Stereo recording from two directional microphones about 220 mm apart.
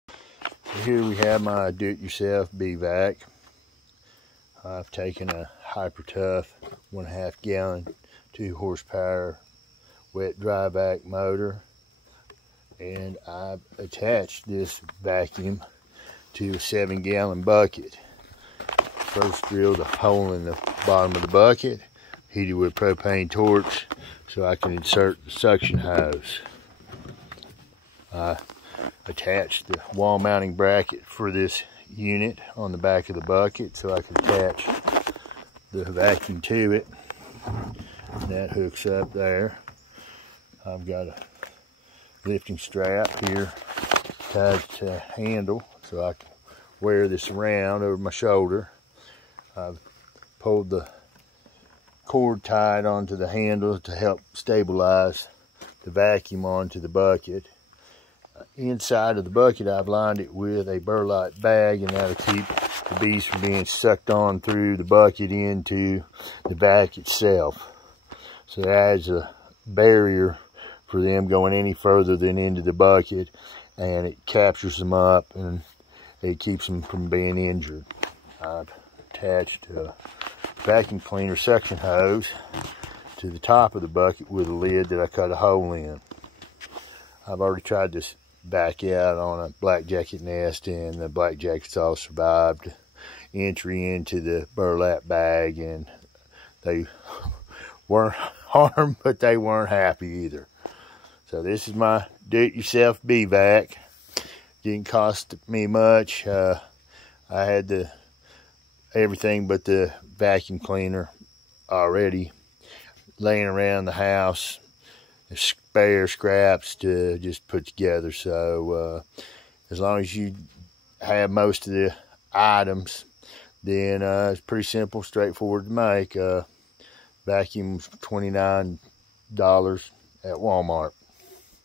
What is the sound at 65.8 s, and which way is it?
Speech, 20° right (ahead or behind).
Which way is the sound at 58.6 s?
Centre (ahead or behind).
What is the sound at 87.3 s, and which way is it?
Speech, 15° right (ahead or behind).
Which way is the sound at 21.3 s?
5° right (ahead or behind).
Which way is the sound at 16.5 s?
20° right (ahead or behind).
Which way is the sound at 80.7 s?
15° right (ahead or behind).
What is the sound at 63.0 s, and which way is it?
Speech, 20° right (ahead or behind).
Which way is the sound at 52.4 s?
5° left (ahead or behind).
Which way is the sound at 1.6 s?
20° right (ahead or behind).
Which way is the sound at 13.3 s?
20° right (ahead or behind).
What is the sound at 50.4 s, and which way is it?
Speech, 5° left (ahead or behind).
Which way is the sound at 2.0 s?
Centre (ahead or behind).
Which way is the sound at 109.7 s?
Centre (ahead or behind).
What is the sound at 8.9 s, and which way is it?
Speech, 15° right (ahead or behind).